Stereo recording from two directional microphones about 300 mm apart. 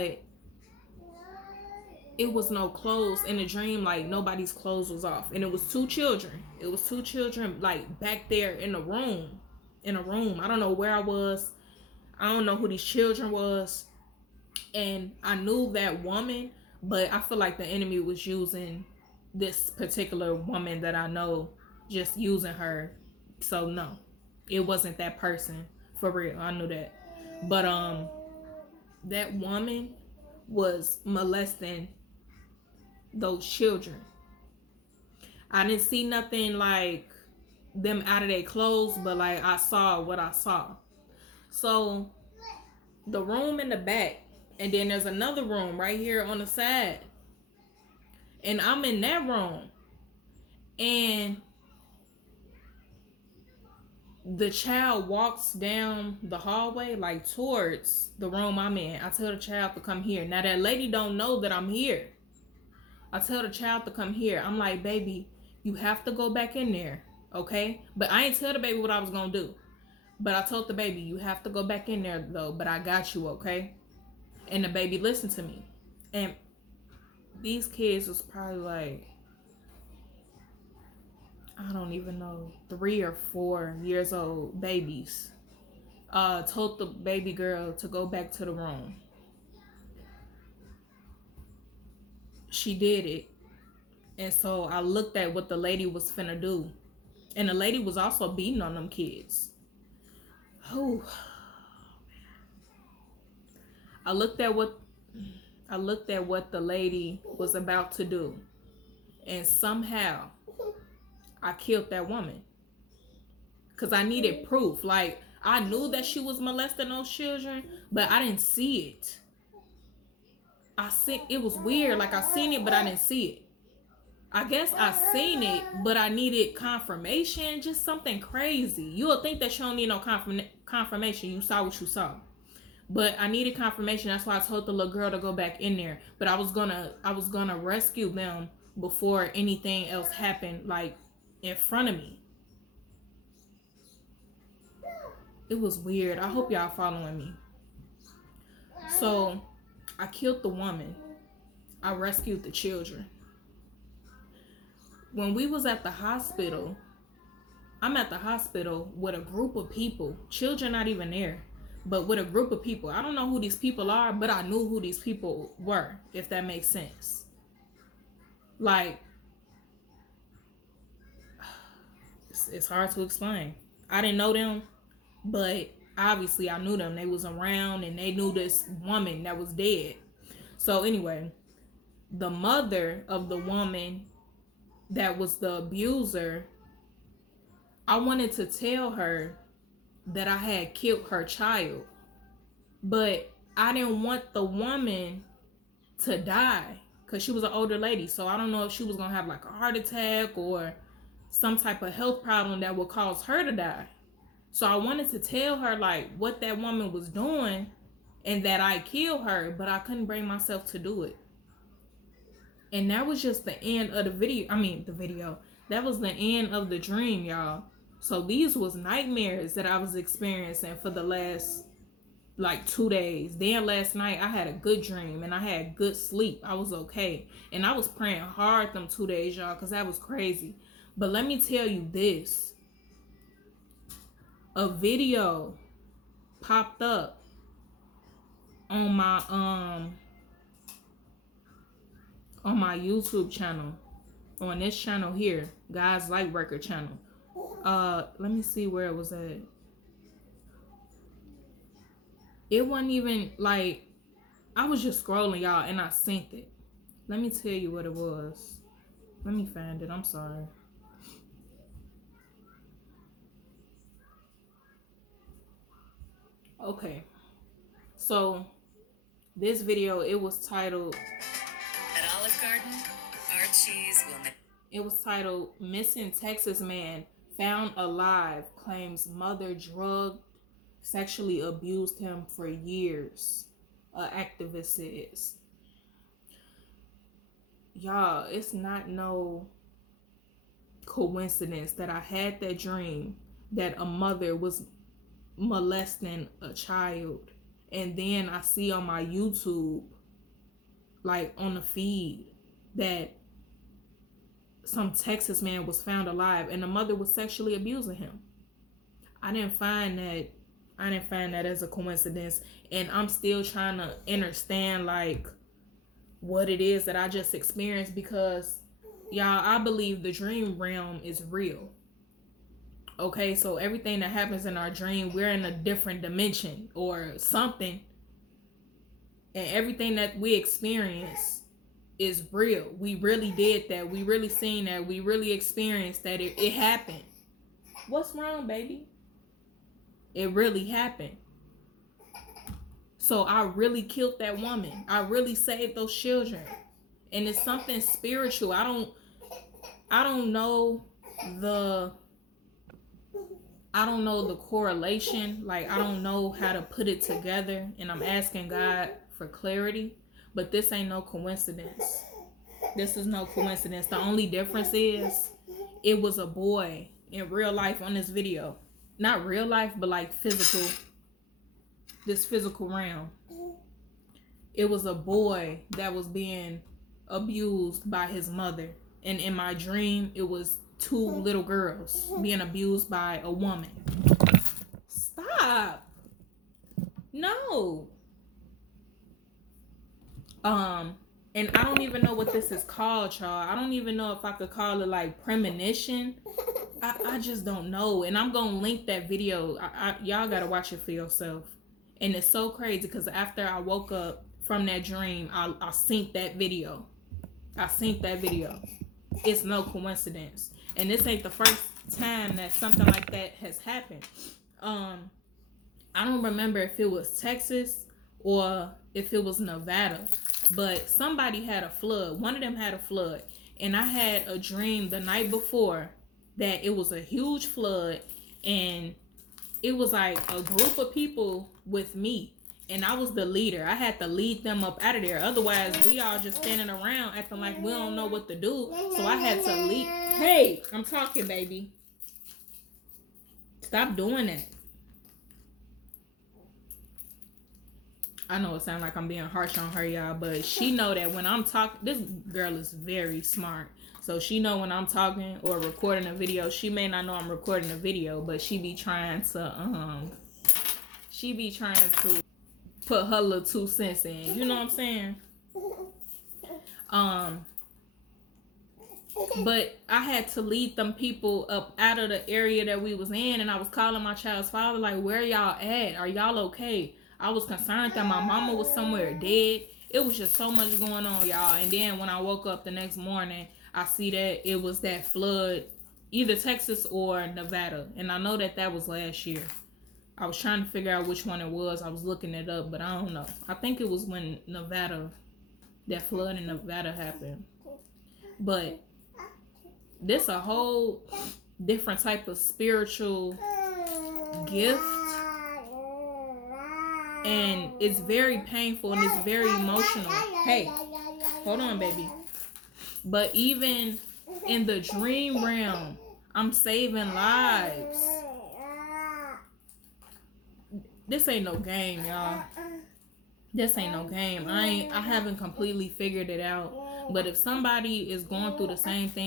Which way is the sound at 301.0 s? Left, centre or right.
Left.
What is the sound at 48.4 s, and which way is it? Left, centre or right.
Speech, left.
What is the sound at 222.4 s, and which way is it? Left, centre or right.
Speech, left.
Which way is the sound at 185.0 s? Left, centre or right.
Centre.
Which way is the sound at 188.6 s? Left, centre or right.
Centre.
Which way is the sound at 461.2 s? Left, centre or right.
Left.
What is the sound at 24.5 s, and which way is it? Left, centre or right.
Speech, left.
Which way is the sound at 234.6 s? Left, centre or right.
Left.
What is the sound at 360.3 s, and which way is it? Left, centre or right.
A woman's voice, centre.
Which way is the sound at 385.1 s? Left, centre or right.
Centre.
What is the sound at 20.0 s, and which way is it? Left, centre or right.
Speech, left.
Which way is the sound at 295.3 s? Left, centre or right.
Left.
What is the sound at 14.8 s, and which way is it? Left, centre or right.
Speech, left.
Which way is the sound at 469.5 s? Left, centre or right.
Centre.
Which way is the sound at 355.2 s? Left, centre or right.
Left.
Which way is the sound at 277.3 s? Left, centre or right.
Left.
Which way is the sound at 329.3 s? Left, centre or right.
Centre.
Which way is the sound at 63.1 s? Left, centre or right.
Centre.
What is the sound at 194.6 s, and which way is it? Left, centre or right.
Speech, centre.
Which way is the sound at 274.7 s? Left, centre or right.
Left.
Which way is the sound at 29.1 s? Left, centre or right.
Left.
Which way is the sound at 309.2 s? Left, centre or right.
Left.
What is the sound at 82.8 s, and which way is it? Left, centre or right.
Speech, left.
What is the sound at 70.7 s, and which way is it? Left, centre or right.
Speech, left.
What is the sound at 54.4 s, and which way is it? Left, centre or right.
Speech, left.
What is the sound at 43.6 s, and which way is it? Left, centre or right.
Speech, left.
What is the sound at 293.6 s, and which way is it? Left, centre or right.
Speech, left.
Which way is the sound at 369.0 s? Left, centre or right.
Left.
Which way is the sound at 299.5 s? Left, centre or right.
Left.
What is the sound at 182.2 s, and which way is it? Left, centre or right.
A woman's voice, centre.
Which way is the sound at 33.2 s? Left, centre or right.
Left.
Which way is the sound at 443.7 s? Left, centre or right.
Left.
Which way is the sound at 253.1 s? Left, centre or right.
Left.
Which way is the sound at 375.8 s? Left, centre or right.
Centre.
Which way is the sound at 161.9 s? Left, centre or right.
Left.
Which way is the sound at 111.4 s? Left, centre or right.
Left.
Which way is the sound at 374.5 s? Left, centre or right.
Centre.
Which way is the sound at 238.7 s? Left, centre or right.
Left.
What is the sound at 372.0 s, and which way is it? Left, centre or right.
Speech, centre.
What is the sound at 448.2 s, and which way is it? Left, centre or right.
A child's voice, centre.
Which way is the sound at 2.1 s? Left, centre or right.
Left.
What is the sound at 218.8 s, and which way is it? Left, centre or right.
Speech, left.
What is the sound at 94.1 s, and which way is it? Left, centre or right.
Speech, left.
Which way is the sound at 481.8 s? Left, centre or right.
Centre.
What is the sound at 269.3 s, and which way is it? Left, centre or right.
Speech, left.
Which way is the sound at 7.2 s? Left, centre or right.
Left.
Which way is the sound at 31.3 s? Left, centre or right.
Left.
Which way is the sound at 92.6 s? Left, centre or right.
Left.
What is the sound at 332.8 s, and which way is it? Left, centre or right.
Speech, left.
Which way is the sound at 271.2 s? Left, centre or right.
Left.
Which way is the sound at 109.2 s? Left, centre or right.
Left.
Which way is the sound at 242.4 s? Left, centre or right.
Centre.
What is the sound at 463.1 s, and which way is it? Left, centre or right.
Speech, left.